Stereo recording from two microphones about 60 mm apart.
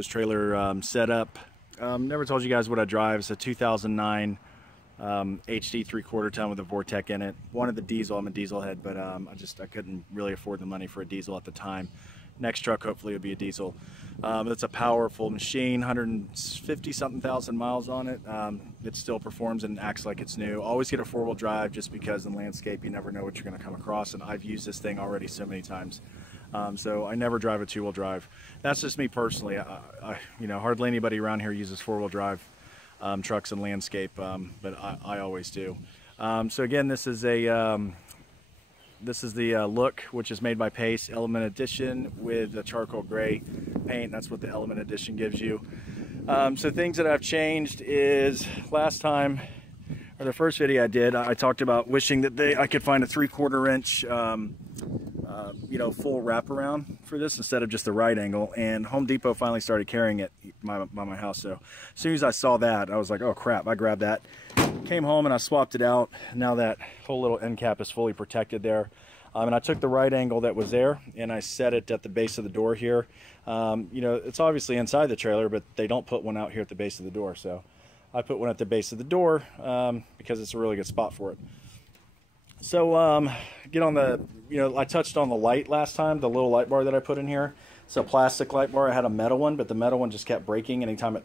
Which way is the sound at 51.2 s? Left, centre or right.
Left.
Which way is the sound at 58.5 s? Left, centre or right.
Left.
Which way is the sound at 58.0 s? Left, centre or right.
Left.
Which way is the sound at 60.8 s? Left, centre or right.
Left.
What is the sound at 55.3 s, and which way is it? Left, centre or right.
Speech, left.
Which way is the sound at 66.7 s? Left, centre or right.
Left.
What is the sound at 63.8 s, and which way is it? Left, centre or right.
Speech, left.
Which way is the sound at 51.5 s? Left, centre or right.
Left.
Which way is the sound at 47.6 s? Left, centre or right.
Left.